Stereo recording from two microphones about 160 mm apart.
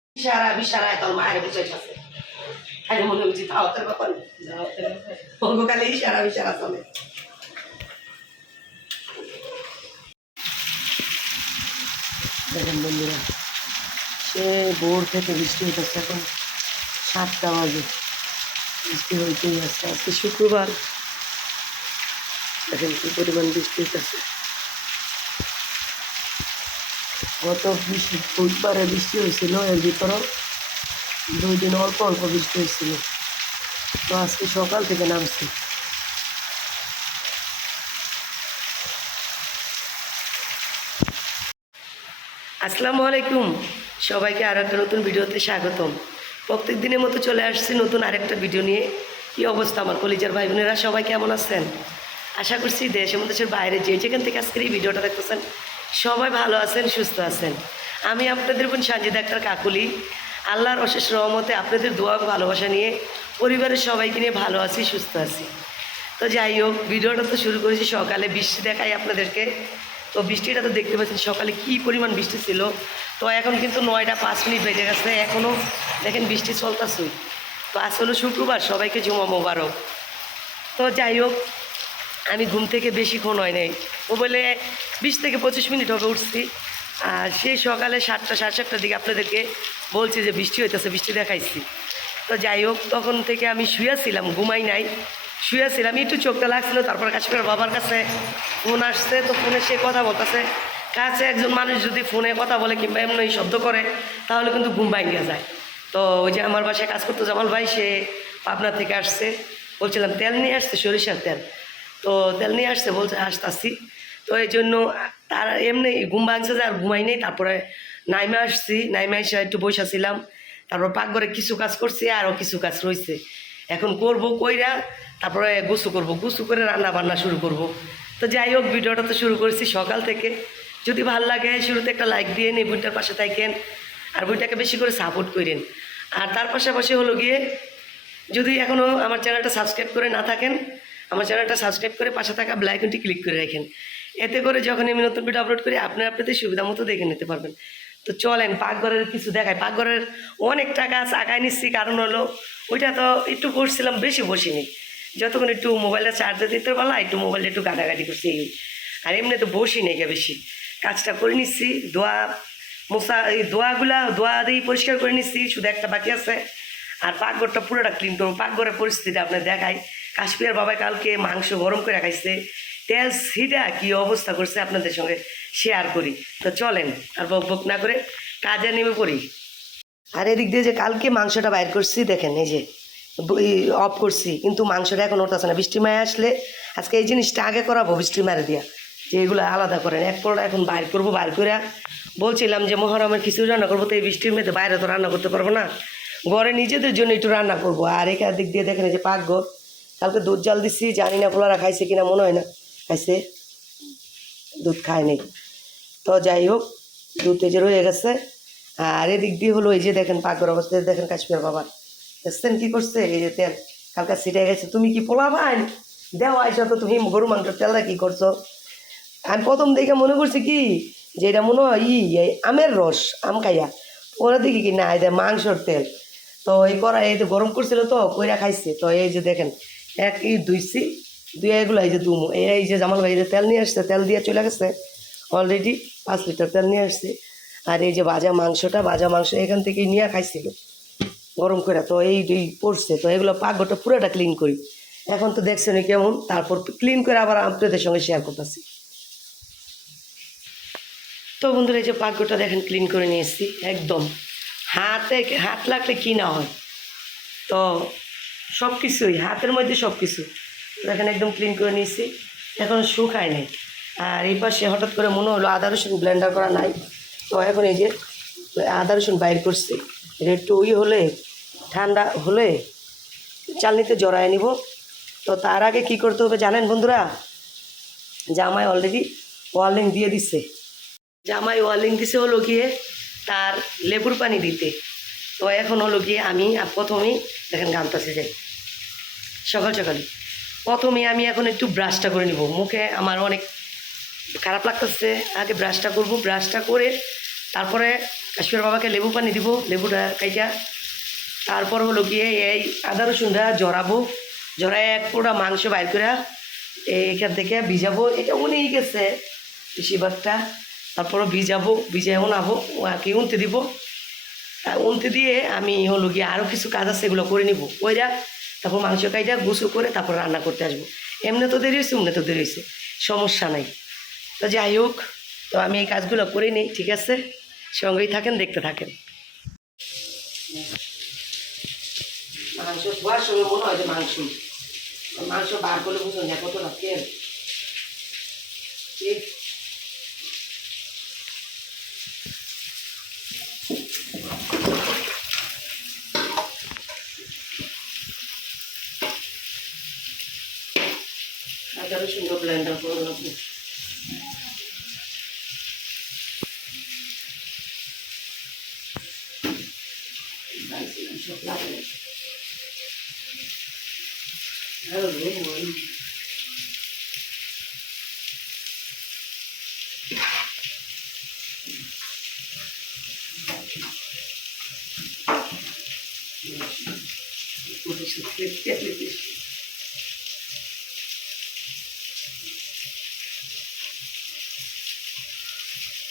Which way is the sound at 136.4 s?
Centre (ahead or behind).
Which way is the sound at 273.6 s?
5° left (ahead or behind).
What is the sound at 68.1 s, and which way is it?
A man's voice, centre (ahead or behind).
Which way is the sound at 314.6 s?
5° left (ahead or behind).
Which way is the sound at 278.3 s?
10° left (ahead or behind).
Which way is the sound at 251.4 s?
5° right (ahead or behind).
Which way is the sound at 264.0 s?
15° right (ahead or behind).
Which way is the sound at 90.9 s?
5° right (ahead or behind).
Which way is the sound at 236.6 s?
15° left (ahead or behind).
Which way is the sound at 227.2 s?
5° left (ahead or behind).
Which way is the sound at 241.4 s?
5° right (ahead or behind).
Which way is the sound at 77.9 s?
Centre (ahead or behind).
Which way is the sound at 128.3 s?
10° right (ahead or behind).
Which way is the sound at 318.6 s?
5° right (ahead or behind).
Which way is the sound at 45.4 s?
Centre (ahead or behind).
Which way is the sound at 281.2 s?
Centre (ahead or behind).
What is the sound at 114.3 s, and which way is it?
Speech, 5° right (ahead or behind).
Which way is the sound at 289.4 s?
Centre (ahead or behind).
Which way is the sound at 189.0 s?
10° right (ahead or behind).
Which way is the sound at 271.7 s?
5° left (ahead or behind).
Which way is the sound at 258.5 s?
10° right (ahead or behind).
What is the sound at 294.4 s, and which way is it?
Speech, 5° right (ahead or behind).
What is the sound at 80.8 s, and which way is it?
A man's voice, 5° right (ahead or behind).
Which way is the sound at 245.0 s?
25° left (ahead or behind).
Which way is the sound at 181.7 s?
Centre (ahead or behind).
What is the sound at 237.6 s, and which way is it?
Speech, 5° left (ahead or behind).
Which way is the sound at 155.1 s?
5° right (ahead or behind).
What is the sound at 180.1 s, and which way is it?
Speech, centre (ahead or behind).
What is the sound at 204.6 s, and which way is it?
Speech, 10° right (ahead or behind).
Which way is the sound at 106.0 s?
10° right (ahead or behind).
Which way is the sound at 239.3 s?
10° left (ahead or behind).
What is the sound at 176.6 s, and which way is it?
Speech, 5° right (ahead or behind).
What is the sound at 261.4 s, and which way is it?
Speech, 10° right (ahead or behind).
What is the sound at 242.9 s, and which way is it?
Speech, centre (ahead or behind).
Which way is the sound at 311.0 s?
Centre (ahead or behind).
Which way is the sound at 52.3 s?
5° left (ahead or behind).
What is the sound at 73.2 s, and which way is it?
A man's voice, centre (ahead or behind).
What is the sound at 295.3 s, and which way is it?
Speech, centre (ahead or behind).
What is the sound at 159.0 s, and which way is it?
A man's voice, 5° right (ahead or behind).